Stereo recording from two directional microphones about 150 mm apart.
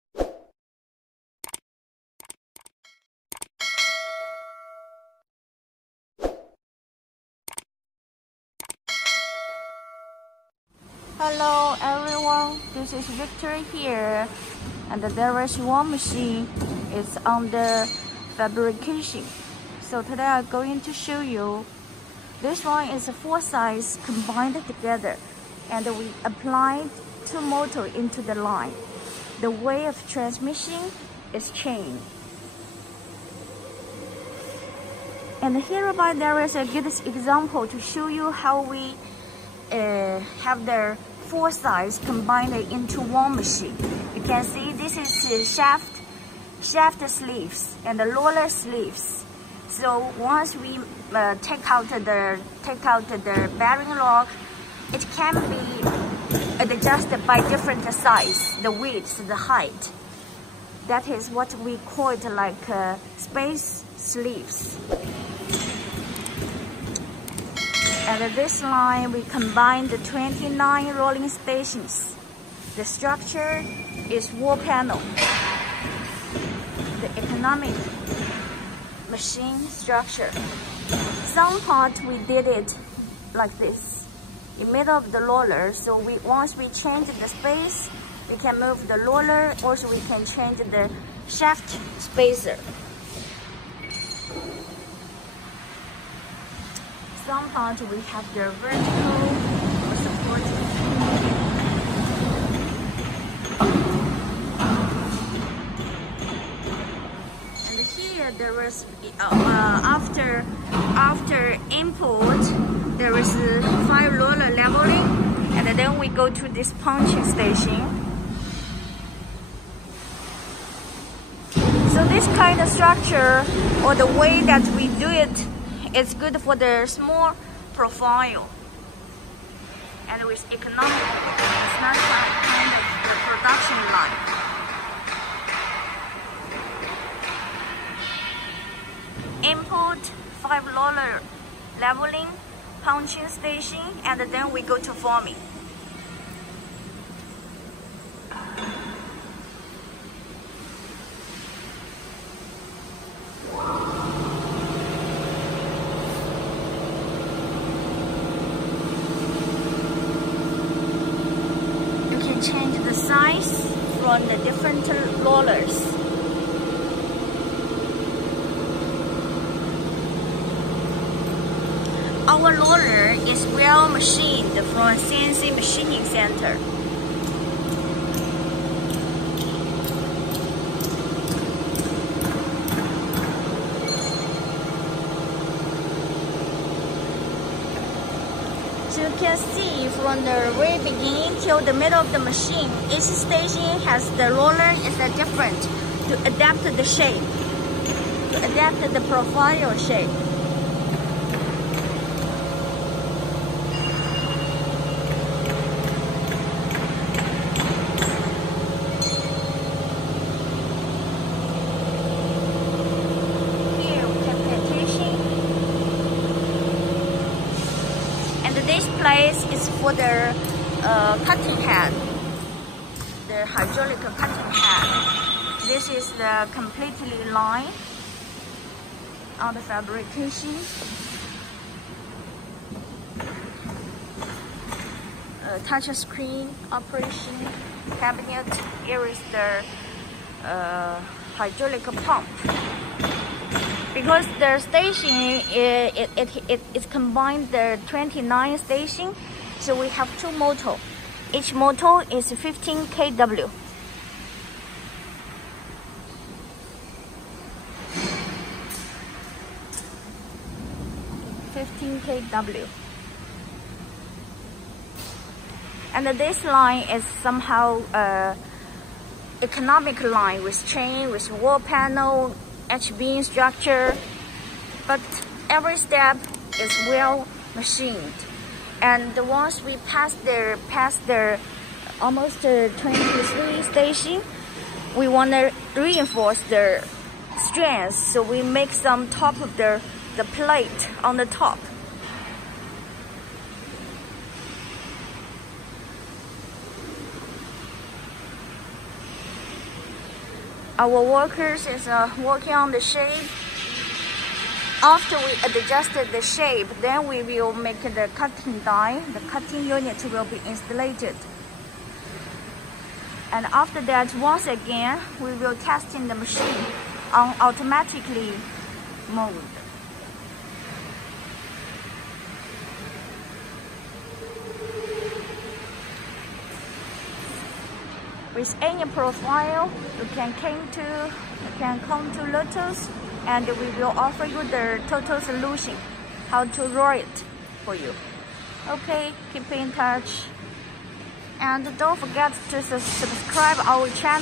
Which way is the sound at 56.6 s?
20° right (ahead or behind).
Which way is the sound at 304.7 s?
25° right (ahead or behind).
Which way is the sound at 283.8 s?
Centre (ahead or behind).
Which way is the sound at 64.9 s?
Centre (ahead or behind).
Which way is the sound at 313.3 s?
10° right (ahead or behind).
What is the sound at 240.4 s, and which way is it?
Speech, 10° right (ahead or behind).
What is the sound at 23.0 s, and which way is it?
A woman's voice, 5° right (ahead or behind).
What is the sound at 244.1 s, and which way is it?
Speech, 10° right (ahead or behind).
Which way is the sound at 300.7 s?
10° right (ahead or behind).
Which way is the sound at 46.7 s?
15° right (ahead or behind).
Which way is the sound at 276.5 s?
Centre (ahead or behind).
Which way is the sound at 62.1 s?
5° right (ahead or behind).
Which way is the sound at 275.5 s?
25° right (ahead or behind).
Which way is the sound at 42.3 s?
15° right (ahead or behind).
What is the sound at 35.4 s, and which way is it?
A woman's voice, 10° right (ahead or behind).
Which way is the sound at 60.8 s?
15° right (ahead or behind).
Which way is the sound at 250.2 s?
35° right (ahead or behind).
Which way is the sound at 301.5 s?
20° right (ahead or behind).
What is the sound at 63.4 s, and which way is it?
Speech, 15° right (ahead or behind).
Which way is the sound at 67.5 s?
Centre (ahead or behind).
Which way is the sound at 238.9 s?
15° right (ahead or behind).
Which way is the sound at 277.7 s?
20° right (ahead or behind).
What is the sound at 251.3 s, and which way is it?
Speech, 10° right (ahead or behind).